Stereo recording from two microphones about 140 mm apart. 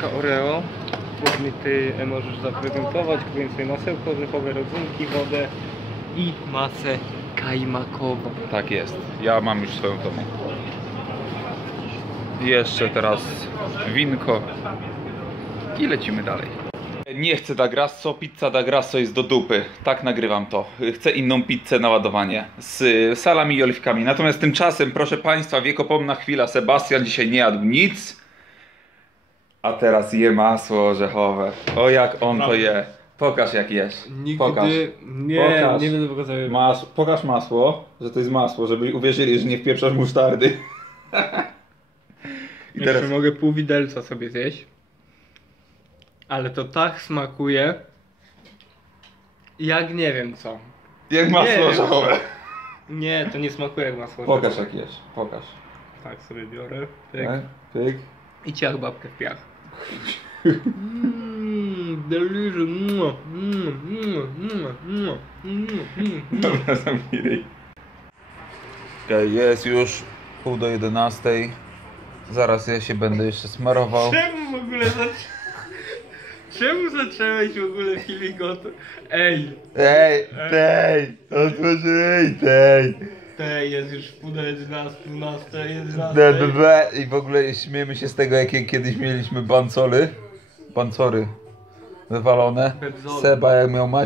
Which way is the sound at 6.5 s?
35° left (ahead or behind).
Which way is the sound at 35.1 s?
10° right (ahead or behind).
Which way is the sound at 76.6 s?
20° left (ahead or behind).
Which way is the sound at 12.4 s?
15° left (ahead or behind).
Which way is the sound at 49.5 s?
25° left (ahead or behind).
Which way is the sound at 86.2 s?
15° right (ahead or behind).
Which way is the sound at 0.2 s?
20° left (ahead or behind).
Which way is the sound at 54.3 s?
35° right (ahead or behind).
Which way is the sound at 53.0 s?
40° left (ahead or behind).